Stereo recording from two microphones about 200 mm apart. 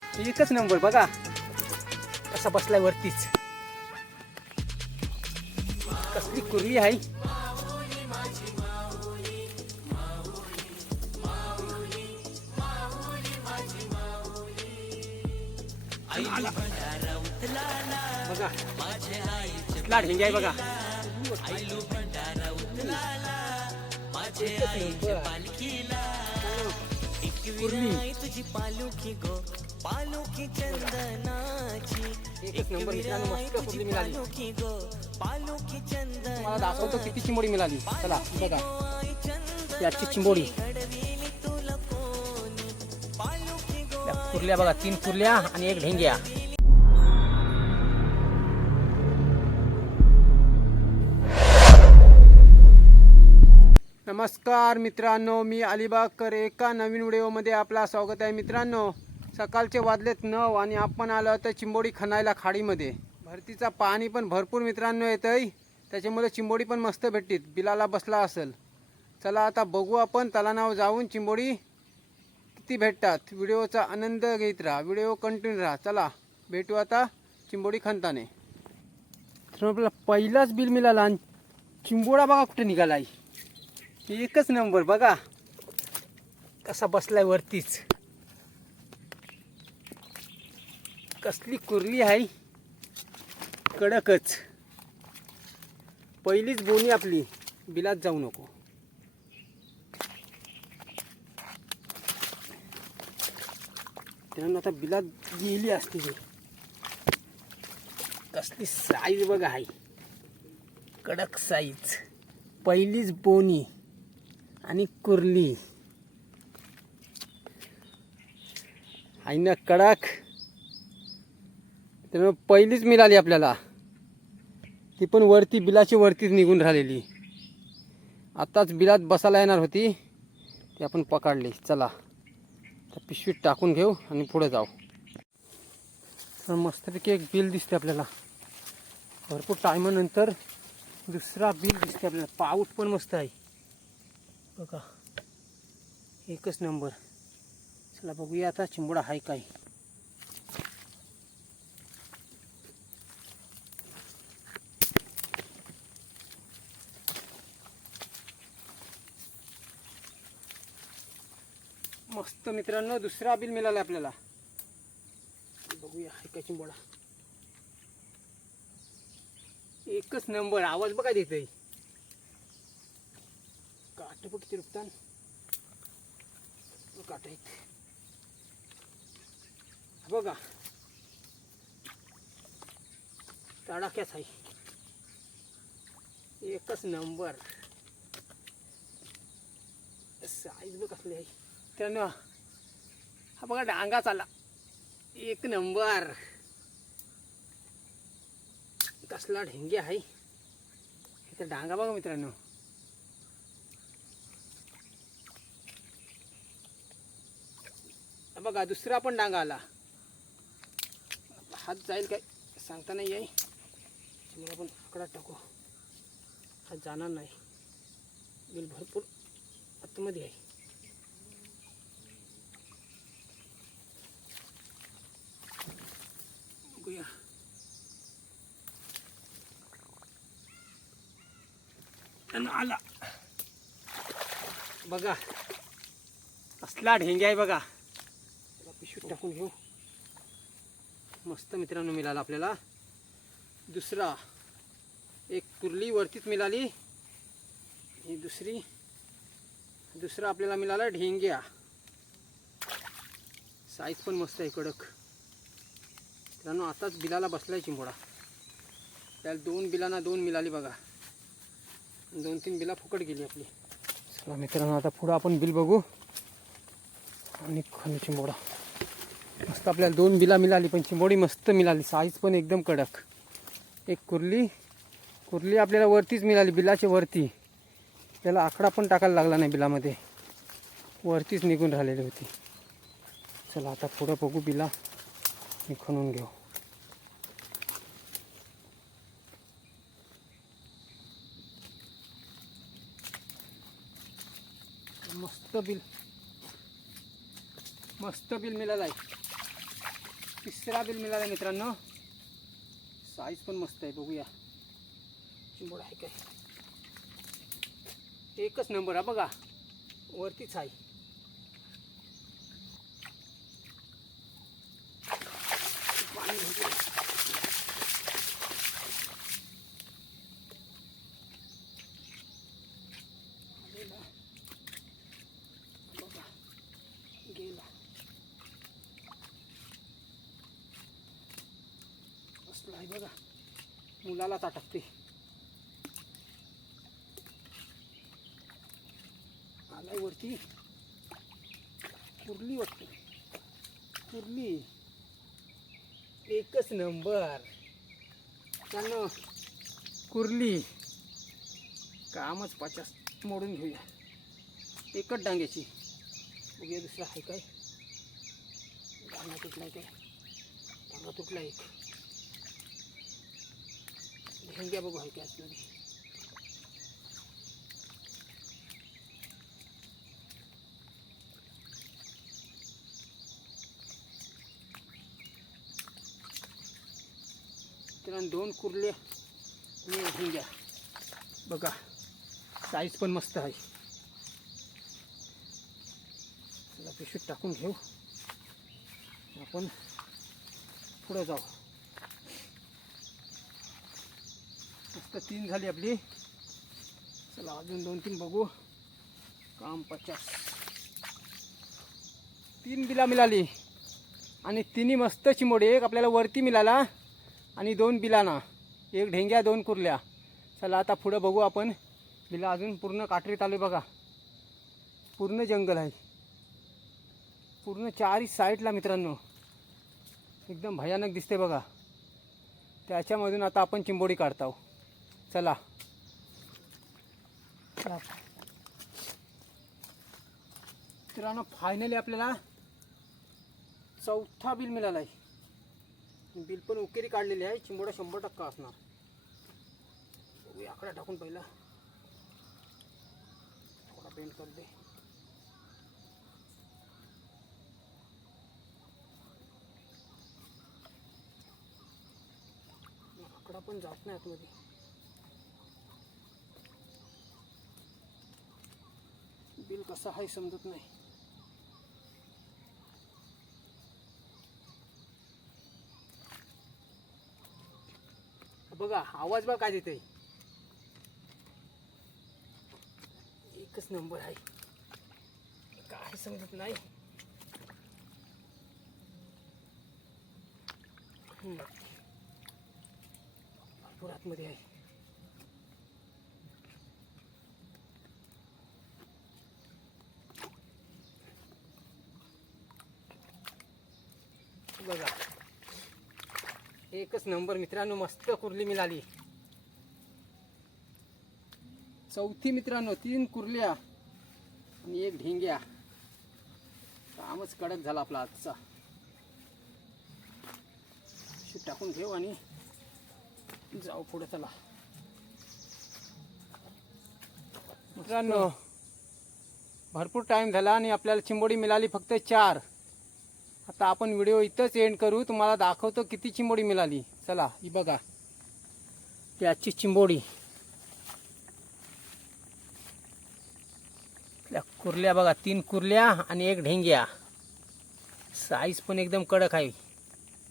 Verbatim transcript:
एकच नंबर बघा कसा बसलाय वरतीच. कसली कुर्ली आहे. बघा कुठला ढेंगी आहे बघा. पालुखी चंदनाची एकच नंबर मित्रांनो. मस्त कुर्ली मिळाली. मला दाखवतो किती चिंबोडी मिळाली. चला बघा याची चिंबोडी. कुर्ल्या बघा तीन कुर्ल्या आणि एक ढेंग्या. नमस्कार मित्रांनो, मी अलिबागकर. एका नवीन व्हिडिओमध्ये आपला स्वागत आहे. मित्रांनो सकाळचे वाजलेत नऊ आणि आपण आलो तर चिंबोडी खणायला खाडीमध्ये. भरतीचा पाणी पण भरपूर मित्रांनो येतंय, त्याच्यामुळे चिंबोडी पण मस्त भेटतील. बिलाला बसला असेल. चला आता बघू आपण तलावावर जाऊन चिंबोडी किती भेटतात. व्हिडिओचा आनंद घेत राहा, व्हिडिओ कंटिन्यू राहा. चला भेटू आता चिंबोडी खणताने. तर आपल्याला पहिलाच बिल मिळाला आणि चिंबोडा बघा कुठे निघालाय. एकच नंबर बघा कसा बसलाय वरतीच. कसली कुर्ली आहे कडकच. पहिलीच बोनी आपली. बिलात जाऊ नको. त्यानंतर आता बिलात गेली असते. कसली साईज बघा आहे. कडक साईज. पहिलीच बोनी आणि कुर्ली आहे ना कडक. त्यामुळे पहिलीच मिळाली आपल्याला. ती पण वरती बिलाची वरतीच निघून राहिलेली. आताच बिलात बसायला येणार होती ती आपण पकडली. चला तर पिशवीत टाकून घेऊ आणि पुढे जाऊ. तर मस्तपैकी एक बिल दिसते आपल्याला. भरपूर टायमानंतर दुसरा बिल दिसते आपल्याला. पाऊस पण मस्त आहे बघा. एकच नंबर. चला बघूया आता चिंबोडा आहे काय. मस्त मित्रांनो दुसरा बिल मिळाला आपल्याला. बघूया आहे काय चिंबोडा. एकच नंबर. आवाज बघा देतोय. काटपट तिरुपतान काट आहेत बघा. तडाख्याच आहे. एकच नंबर. साईज बघ कसली आहे. त्यानं हा बघा डांगा चाला. एक नंबर. कसला ढेंगे आहे. इथं डांगा बघा मित्रांनो. बघा दुसरा पण डांगा आला. हात जाईल काय सांगता नाही आहे. मला पण आकडा टाकू. हात जाणार नाही. बिल भरपूर आतमध्ये आहे. बघूया. आला बघा असला ढेंगे आहे बघा. पिशवीत टाकून घेऊ. मस्त मित्रांनो मिळाला आपल्याला दुसरा. एक कुर्ली वरतीच मिळाली. ही दुसरी दुसरा आपल्याला मिळाला ढेंग्या. साईज पण मस्त आहे कडक. मित्रांनो आताच बिलाला बसलाय चिंबोडा. त्याला दोन बिलांना दोन मिळाली बघा. दोन तीन बिला फुकट गेली आपली. चला मित्रांनो आता पुढं आपण बिल बघू आणि खणू चिंबोडा. मस्त आपल्याला दोन बिला मिळाली पण चिंबोडी मस्त मिळाली. साईज पण एकदम कडक. एक कुर्ली कुर्ली आपल्याला वरतीच मिळाली. बिलाच्या वरती. त्याला आकडा पण टाकायला लागला नाही. बिलामध्ये वरतीच निघून राहिलेली होती. चला आता पुढं बघू बिला आणि खणून घेऊ. मस्त बिल मस्त बिल मिळाला आहे. तिसरा बिल मिळाला मित्रांनो. साईज पण मस्त आहे. बघूया चिंबोड आहे काय. एकच नंबर आहे बघा. वरतीच आहे. बघा गेला. बसला आहे बघा. मुलाला ताटकते. आलाय वरती. कुर्ली वाटतं. कुर्ली. एकच नंबर. त्यानं कुर्ली कामच पाचास मोडून घेऊया. एकच डांग्याची. बघूया दुसरा आहे काय. डांगा तुटलाय काय. डांगा तुटला एक. ढेंग्या बघू आहे काय आतमध्ये. मित्रांनो दोन कुर्ल्या आणि ढेंग्या बघा. साईज पण मस्त आहे. चला पिशवीत टाकून घेऊ. आपण पुढे जाऊ. मस्त तीन झाली आपली. चला अजून दोन तीन बघू. काम पचास. तीन बिला मिळाली आणि तिन्ही मस्त चिमोडे. एक आपल्याला वरती मिळाला आणि दोन बिलाना. एक ढेंग्या दोन कुर्ल्या. चला आता पुढं बघू आपण. बिला अजून पूर्ण काठरीत आले बघा. पूर्ण जंगल आहे. पूर्ण चारही साईडला मित्रांनो एकदम भयानक दिसते बघा. त्याच्यामधून आता आपण चिंबोडी काढतो. चला मित्रांनो फायनली आपल्याला चौथा बिल मिळाला आहे. बिल पण उकेरी काढलेली आहे. चिंबोडा शंभर टक्का असणार. आकडा टाकून पहिला थोडा पेंट कर दे. आकडा पण जात नाही आतमध्ये. बिल कसा आहे समजत नाही. बघा आवाज बघा काय देते. एकच नंबर आहे. काय समजत नाही. भरपूर आतमध्ये आहे. बघा एकच नंबर मित्रांनो. मस्त कुर्ली मिळाली. चौथी मित्रांनो. तीन कुर्ल्या आणि एक ढेंग्या. कामच कडक झाला आपला आजचा. टाकून घेऊ आणि जाऊ पुढे. चला मित्रांनो भरपूर टाइम झाला आणि आपल्याला चिंबोडी मिळाली फक्त चार. आता आपण व्हिडिओ इथंच एंड करू. तुम्हाला दाखवतो किती चिंबोडी मिळाली. चला ही बघा त्याची चिंबोडी. कुर्ल्या बघा. तीन कुर्ल्या आणि एक ढेंग्या. साईज पण एकदम कडक आहे.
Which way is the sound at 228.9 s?
10° right (ahead or behind).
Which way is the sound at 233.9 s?
5° left (ahead or behind).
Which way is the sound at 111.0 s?
5° right (ahead or behind).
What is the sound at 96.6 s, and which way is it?
Speech, 20° right (ahead or behind).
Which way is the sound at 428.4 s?
15° left (ahead or behind).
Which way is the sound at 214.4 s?
Centre (ahead or behind).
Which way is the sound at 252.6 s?
5° left (ahead or behind).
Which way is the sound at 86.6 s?
Centre (ahead or behind).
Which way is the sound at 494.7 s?
5° left (ahead or behind).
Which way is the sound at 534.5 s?
5° left (ahead or behind).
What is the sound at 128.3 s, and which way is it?
Speech, 5° right (ahead or behind).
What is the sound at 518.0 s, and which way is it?
Speech, 5° left (ahead or behind).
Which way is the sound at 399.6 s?
Centre (ahead or behind).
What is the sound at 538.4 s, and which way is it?
Speech, 5° left (ahead or behind).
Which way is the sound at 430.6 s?
20° left (ahead or behind).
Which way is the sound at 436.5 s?
15° left (ahead or behind).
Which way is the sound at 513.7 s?
20° left (ahead or behind).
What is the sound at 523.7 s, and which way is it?
Speech, centre (ahead or behind).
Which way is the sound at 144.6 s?
Centre (ahead or behind).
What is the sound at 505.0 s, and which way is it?
Speech, 20° left (ahead or behind).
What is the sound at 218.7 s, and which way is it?
Speech, centre (ahead or behind).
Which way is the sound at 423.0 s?
10° left (ahead or behind).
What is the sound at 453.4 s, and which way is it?
Speech, 15° left (ahead or behind).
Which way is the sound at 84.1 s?
Centre (ahead or behind).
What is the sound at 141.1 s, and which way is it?
Speech, 15° right (ahead or behind).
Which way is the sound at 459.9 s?
25° left (ahead or behind).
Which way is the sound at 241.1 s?
Centre (ahead or behind).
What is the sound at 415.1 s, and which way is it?
Speech, 15° left (ahead or behind).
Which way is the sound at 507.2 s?
10° left (ahead or behind).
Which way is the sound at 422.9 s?
10° left (ahead or behind).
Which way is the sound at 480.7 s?
5° left (ahead or behind).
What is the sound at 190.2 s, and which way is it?
Snake, centre (ahead or behind).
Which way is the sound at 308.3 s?
Centre (ahead or behind).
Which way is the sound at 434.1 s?
20° left (ahead or behind).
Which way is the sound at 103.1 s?
20° right (ahead or behind).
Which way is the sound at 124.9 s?
20° right (ahead or behind).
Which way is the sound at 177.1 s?
5° left (ahead or behind).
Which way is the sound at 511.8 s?
20° left (ahead or behind).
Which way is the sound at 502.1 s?
20° left (ahead or behind).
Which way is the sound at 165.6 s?
Centre (ahead or behind).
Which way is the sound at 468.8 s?
10° left (ahead or behind).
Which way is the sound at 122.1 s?
5° right (ahead or behind).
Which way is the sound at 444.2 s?
20° left (ahead or behind).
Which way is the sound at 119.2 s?
5° right (ahead or behind).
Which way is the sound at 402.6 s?
10° left (ahead or behind).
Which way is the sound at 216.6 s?
Centre (ahead or behind).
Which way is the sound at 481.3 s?
5° left (ahead or behind).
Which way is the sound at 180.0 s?
Centre (ahead or behind).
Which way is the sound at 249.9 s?
Centre (ahead or behind).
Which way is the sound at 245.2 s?
Centre (ahead or behind).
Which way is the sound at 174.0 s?
5° left (ahead or behind).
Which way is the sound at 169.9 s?
Centre (ahead or behind).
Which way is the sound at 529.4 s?
5° left (ahead or behind).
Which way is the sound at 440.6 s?
10° left (ahead or behind).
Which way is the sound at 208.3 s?
Centre (ahead or behind).